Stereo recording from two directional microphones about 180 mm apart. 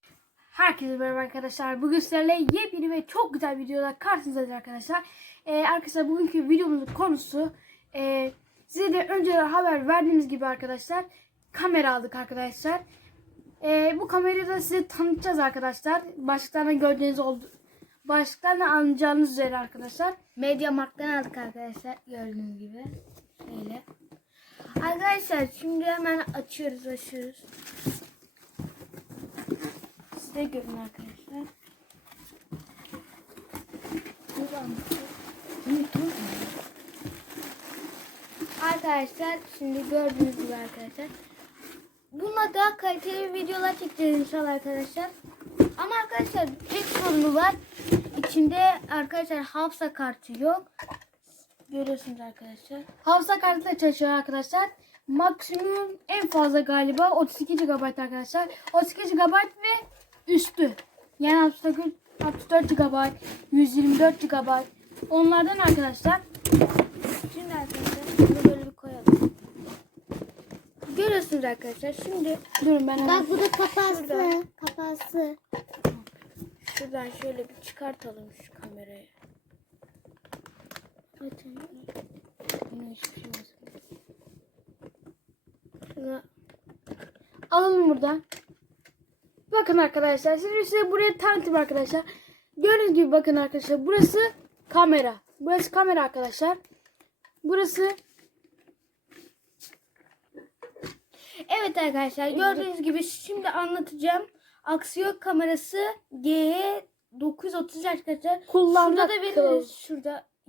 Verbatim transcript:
Herkese merhaba arkadaşlar. Bugün sizlerle yepyeni ve çok güzel videoda karşınızdayız arkadaşlar. Ee, arkadaşlar bugünkü videomuzun konusu e, size de önceden haber verdiğimiz gibi arkadaşlar kamera aldık arkadaşlar. E, bu kamerayı da size tanıtacağız arkadaşlar. Başlıklardan gördüğünüz oldu. Başlıklardan anlayacağınız üzere arkadaşlar. MediaMarkt'tan aldık arkadaşlar. Gördüğünüz gibi. Şöyle. Arkadaşlar şimdi hemen açıyoruz açıyoruz. Size görün arkadaşlar. Arkadaşlar şimdi gördüğünüz gibi arkadaşlar. Bununla daha kaliteli videolar çekeceğiz inşallah arkadaşlar. Ama arkadaşlar tek sorunu var. İçinde arkadaşlar hafıza kartı yok. Görüyorsunuz arkadaşlar. Hafıza kartı da çalışıyor arkadaşlar. Maksimum en fazla galiba otuz iki gigabayt arkadaşlar. otuz iki gigabayt ve üstü. Yani altmış dört gigabayt, yüz yirmi dört gigabayt. Onlardan arkadaşlar. Şimdi arkadaşlar bunu böyle bir koyalım. Görüyorsunuz arkadaşlar. Şimdi durun ben. Bak bu da kapası. Kapası. Şuradan şöyle bir çıkartalım şu kamerayı. Yine hiçbir şey olmasın. Şunu alalım buradan. Bakın arkadaşlar. Şimdi size buraya tanıtayım arkadaşlar. Gördüğünüz gibi bakın arkadaşlar. Burası kamera. Burası kamera arkadaşlar. Burası. Evet arkadaşlar. Gördüğünüz gibi şimdi anlatacağım. Aksiyon kamerası G E dokuz yüz otuz arkadaşlar. Kullanmak şurada da veririz. Şurada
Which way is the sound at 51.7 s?
Centre (ahead or behind).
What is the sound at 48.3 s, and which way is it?
A woman's voice, centre (ahead or behind).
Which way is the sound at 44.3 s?
5° right (ahead or behind).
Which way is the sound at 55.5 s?
5° right (ahead or behind).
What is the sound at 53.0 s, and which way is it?
A child's voice, 20° right (ahead or behind).